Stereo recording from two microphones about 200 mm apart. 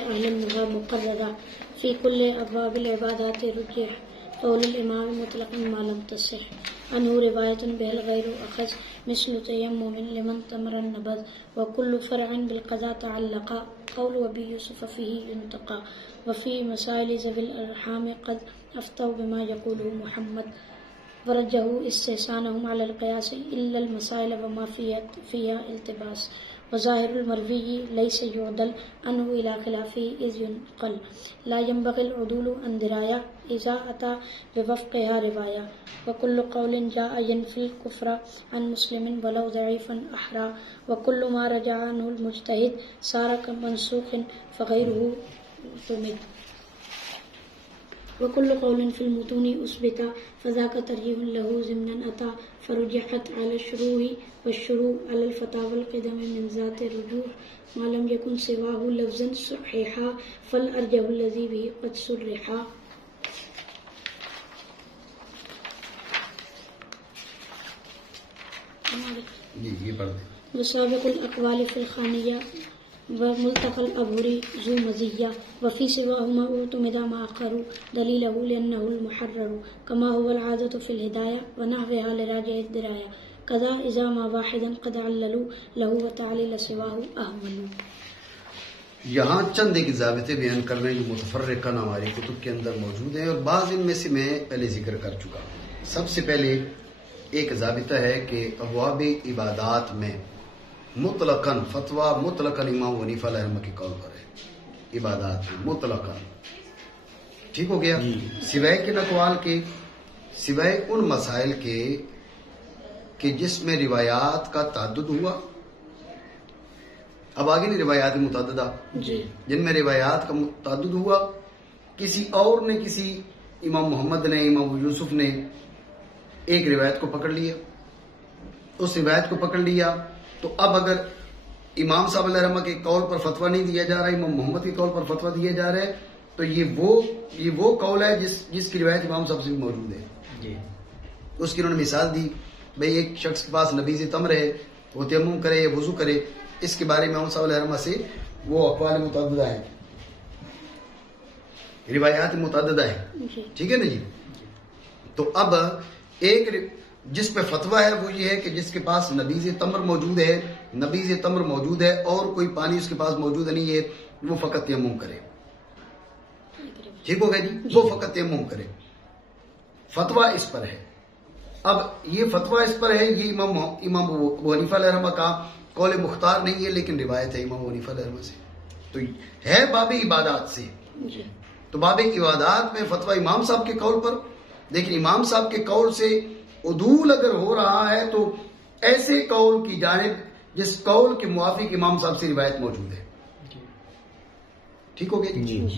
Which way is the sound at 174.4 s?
10° right (ahead or behind).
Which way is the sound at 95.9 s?
5° right (ahead or behind).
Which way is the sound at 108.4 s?
5° right (ahead or behind).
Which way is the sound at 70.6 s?
25° right (ahead or behind).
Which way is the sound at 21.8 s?
25° right (ahead or behind).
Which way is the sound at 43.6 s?
25° right (ahead or behind).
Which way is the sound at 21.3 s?
25° right (ahead or behind).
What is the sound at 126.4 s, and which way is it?
A man's voice, 10° right (ahead or behind).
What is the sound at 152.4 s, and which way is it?
A man's voice, 5° right (ahead or behind).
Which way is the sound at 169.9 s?
10° right (ahead or behind).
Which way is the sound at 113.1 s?
Centre (ahead or behind).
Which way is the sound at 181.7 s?
5° right (ahead or behind).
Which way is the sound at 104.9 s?
5° right (ahead or behind).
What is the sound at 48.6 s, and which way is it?
Speech, 35° right (ahead or behind).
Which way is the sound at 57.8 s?
35° right (ahead or behind).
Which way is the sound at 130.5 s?
10° right (ahead or behind).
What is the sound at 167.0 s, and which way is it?
A man's voice, centre (ahead or behind).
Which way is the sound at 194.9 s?
Centre (ahead or behind).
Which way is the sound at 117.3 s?
5° right (ahead or behind).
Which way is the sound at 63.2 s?
30° right (ahead or behind).